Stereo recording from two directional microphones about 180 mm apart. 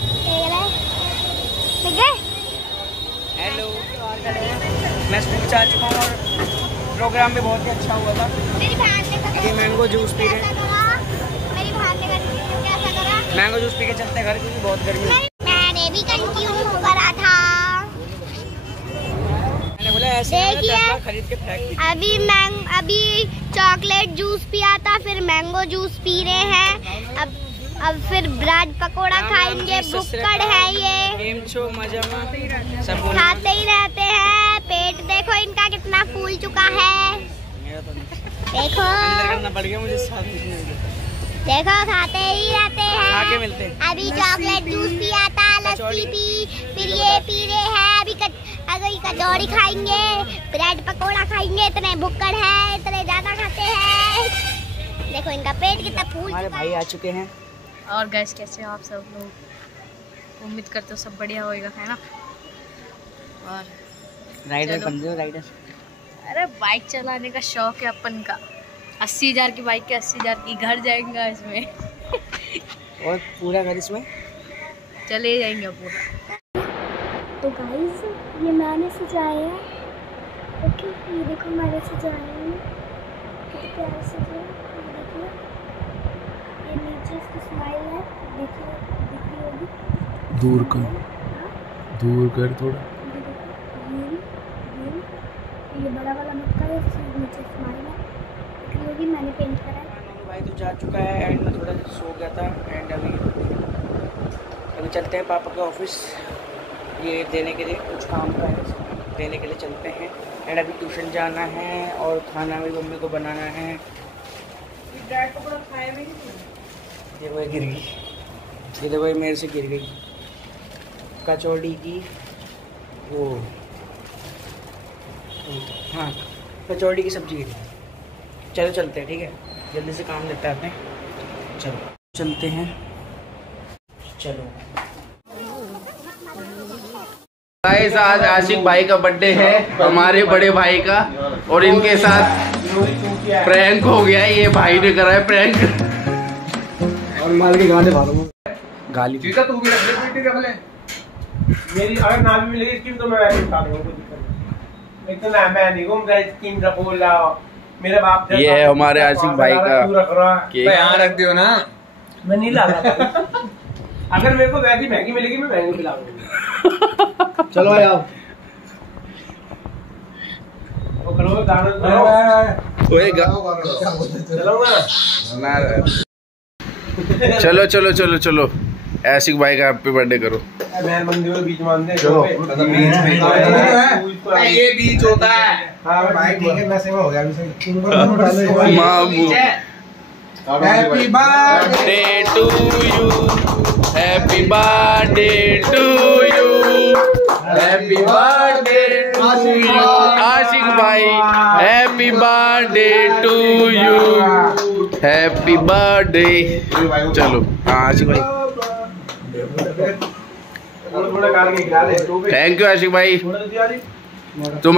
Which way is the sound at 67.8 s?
10° right (ahead or behind).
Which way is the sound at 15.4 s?
Centre (ahead or behind).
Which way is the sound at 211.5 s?
10° right (ahead or behind).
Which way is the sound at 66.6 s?
45° right (ahead or behind).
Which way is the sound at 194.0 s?
5° right (ahead or behind).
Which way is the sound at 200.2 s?
20° right (ahead or behind).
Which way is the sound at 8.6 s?
55° right (ahead or behind).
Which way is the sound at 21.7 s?
Centre (ahead or behind).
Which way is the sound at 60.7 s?
25° right (ahead or behind).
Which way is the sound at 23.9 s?
5° right (ahead or behind).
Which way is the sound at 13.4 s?
Centre (ahead or behind).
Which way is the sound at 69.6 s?
25° right (ahead or behind).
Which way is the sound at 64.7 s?
25° left (ahead or behind).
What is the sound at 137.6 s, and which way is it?
A man's voice, 5° left (ahead or behind).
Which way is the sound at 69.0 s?
45° right (ahead or behind).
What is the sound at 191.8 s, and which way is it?
Music, 5° right (ahead or behind).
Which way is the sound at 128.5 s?
5° right (ahead or behind).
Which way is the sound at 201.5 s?
5° left (ahead or behind).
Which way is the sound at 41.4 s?
5° right (ahead or behind).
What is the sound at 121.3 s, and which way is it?
Speech, 45° right (ahead or behind).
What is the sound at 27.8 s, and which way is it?
Speech, 5° right (ahead or behind).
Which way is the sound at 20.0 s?
Centre (ahead or behind).